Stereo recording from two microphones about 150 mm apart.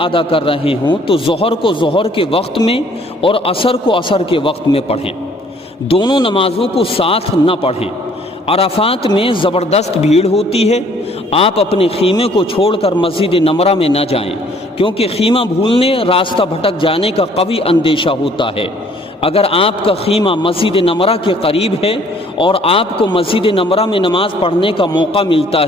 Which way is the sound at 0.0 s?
35° left (ahead or behind).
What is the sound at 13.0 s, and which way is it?
A man's voice, 35° left (ahead or behind).